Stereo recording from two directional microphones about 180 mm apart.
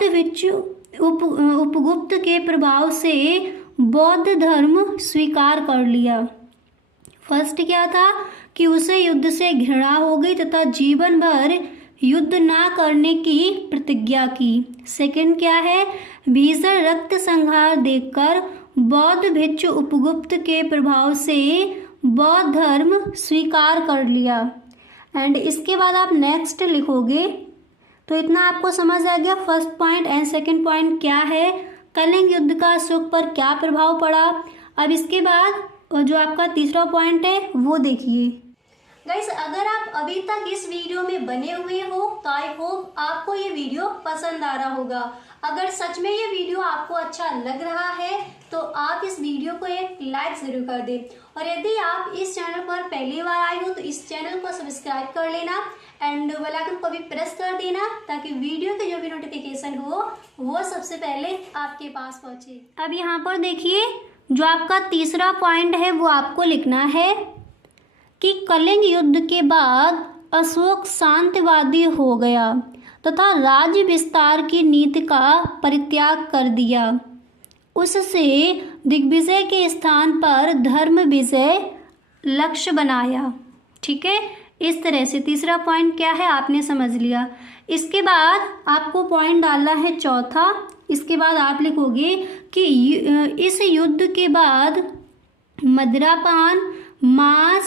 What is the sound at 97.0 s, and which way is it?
Music, 40° right (ahead or behind).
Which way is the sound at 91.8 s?
40° right (ahead or behind).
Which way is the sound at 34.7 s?
30° right (ahead or behind).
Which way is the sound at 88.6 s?
25° right (ahead or behind).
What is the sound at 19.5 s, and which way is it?
A woman's voice, 50° right (ahead or behind).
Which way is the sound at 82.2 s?
Centre (ahead or behind).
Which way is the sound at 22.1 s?
45° right (ahead or behind).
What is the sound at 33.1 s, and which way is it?
Speech, 25° right (ahead or behind).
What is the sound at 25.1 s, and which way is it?
Speech, 20° right (ahead or behind).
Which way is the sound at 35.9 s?
45° right (ahead or behind).